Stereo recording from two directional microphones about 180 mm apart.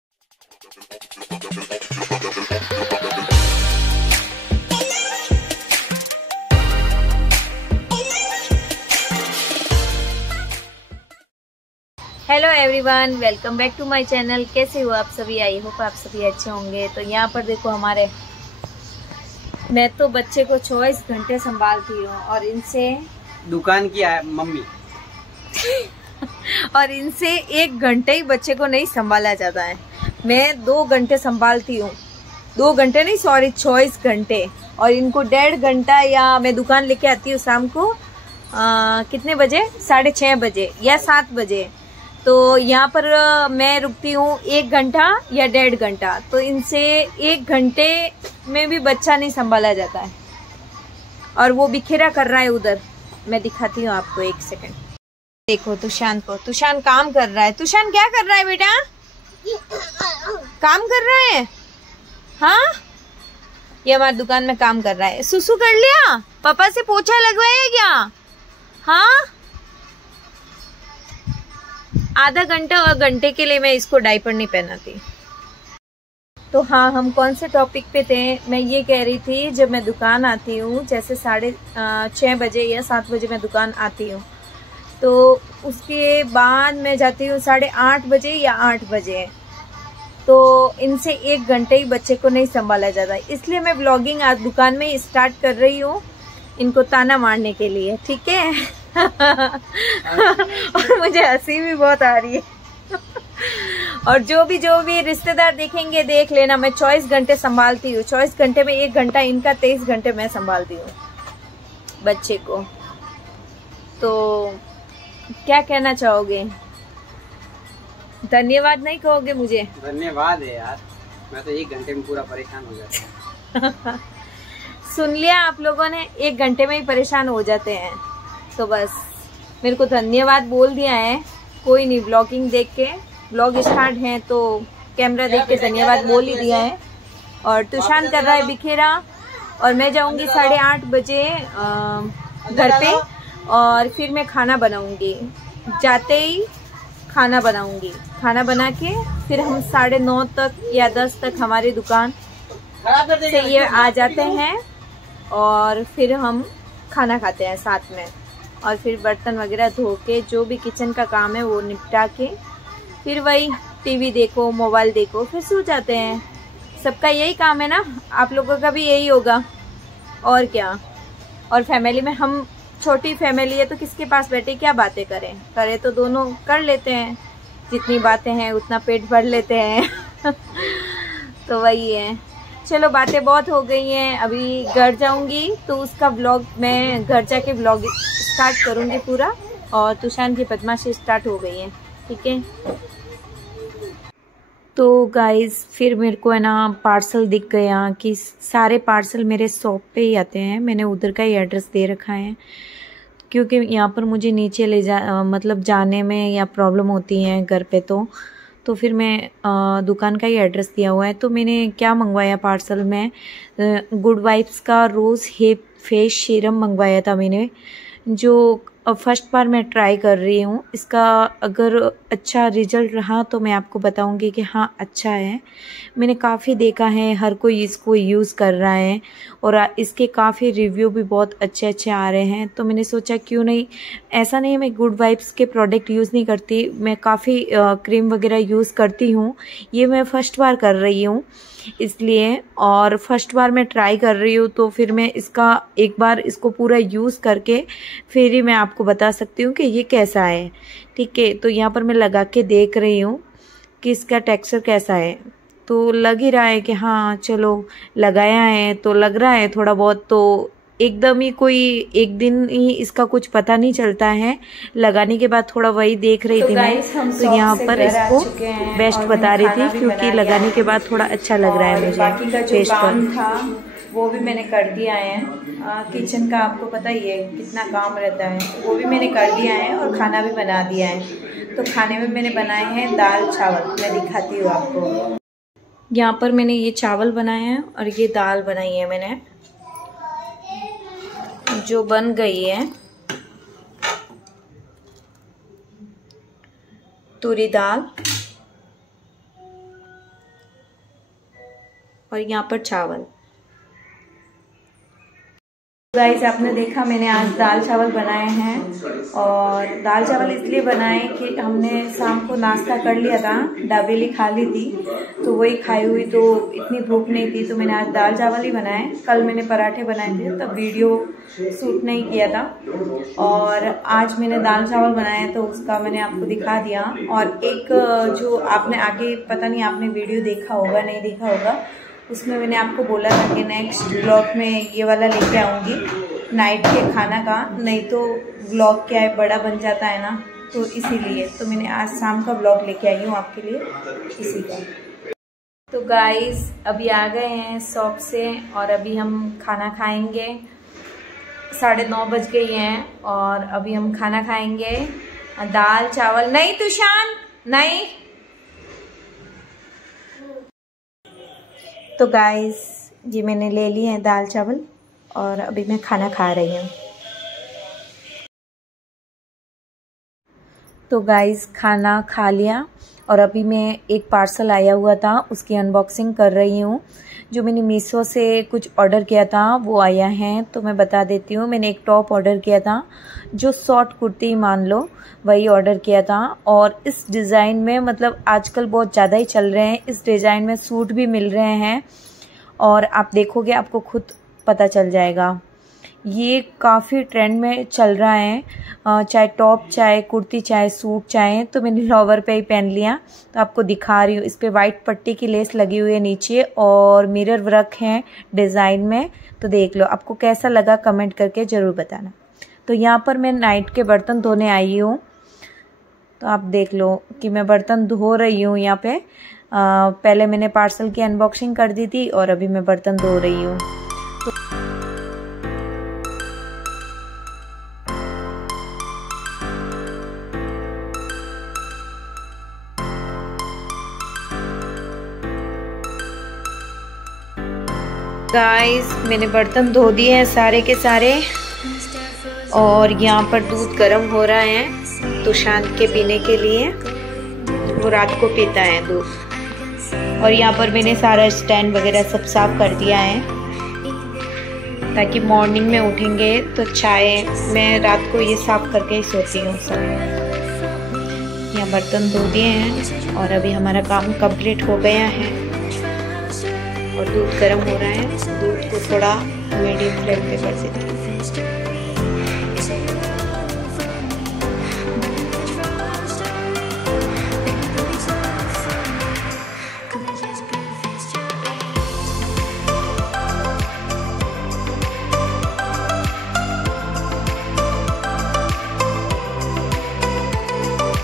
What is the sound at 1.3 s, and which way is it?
Music, 5° left (ahead or behind).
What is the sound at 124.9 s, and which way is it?
A woman's voice, 5° left (ahead or behind).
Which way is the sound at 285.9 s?
Centre (ahead or behind).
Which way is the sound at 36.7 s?
10° left (ahead or behind).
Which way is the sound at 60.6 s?
Centre (ahead or behind).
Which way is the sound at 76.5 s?
10° left (ahead or behind).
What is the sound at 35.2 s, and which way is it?
A woman's voice, 5° right (ahead or behind).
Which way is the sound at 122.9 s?
50° left (ahead or behind).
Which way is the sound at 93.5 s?
10° left (ahead or behind).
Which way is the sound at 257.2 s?
5° right (ahead or behind).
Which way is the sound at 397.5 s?
10° right (ahead or behind).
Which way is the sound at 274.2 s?
10° right (ahead or behind).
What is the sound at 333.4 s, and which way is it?
Speech, 10° right (ahead or behind).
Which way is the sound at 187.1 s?
10° left (ahead or behind).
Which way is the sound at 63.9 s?
5° right (ahead or behind).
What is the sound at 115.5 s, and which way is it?
Speech, 5° left (ahead or behind).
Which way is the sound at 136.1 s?
5° right (ahead or behind).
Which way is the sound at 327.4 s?
10° right (ahead or behind).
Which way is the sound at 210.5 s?
5° right (ahead or behind).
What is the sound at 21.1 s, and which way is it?
Speech, 60° left (ahead or behind).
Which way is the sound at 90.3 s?
10° left (ahead or behind).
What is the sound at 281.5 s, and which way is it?
A woman's voice, 10° right (ahead or behind).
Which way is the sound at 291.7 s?
Centre (ahead or behind).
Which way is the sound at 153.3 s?
10° left (ahead or behind).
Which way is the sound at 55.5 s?
Centre (ahead or behind).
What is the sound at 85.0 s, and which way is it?
Speech, 15° left (ahead or behind).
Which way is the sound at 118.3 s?
50° left (ahead or behind).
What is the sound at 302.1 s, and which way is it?
A woman's voice, centre (ahead or behind).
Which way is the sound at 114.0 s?
10° left (ahead or behind).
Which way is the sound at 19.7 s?
25° left (ahead or behind).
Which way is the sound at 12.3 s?
15° left (ahead or behind).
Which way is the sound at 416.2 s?
10° right (ahead or behind).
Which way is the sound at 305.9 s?
10° right (ahead or behind).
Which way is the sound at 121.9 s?
5° right (ahead or behind).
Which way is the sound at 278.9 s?
10° right (ahead or behind).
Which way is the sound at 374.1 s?
15° right (ahead or behind).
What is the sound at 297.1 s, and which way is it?
A woman's voice, 5° left (ahead or behind).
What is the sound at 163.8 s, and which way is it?
A child's voice, 10° left (ahead or behind).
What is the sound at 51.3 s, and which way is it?
Speech, 5° left (ahead or behind).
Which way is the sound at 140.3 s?
10° left (ahead or behind).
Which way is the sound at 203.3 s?
10° right (ahead or behind).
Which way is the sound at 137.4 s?
10° left (ahead or behind).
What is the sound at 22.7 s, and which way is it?
Speech, 55° left (ahead or behind).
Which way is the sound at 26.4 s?
5° left (ahead or behind).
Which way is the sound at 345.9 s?
15° right (ahead or behind).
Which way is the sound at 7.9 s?
Centre (ahead or behind).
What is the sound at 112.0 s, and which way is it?
Speech, 10° left (ahead or behind).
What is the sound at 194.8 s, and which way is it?
A woman's voice, 10° right (ahead or behind).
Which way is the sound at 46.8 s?
10° left (ahead or behind).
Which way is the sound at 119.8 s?
10° right (ahead or behind).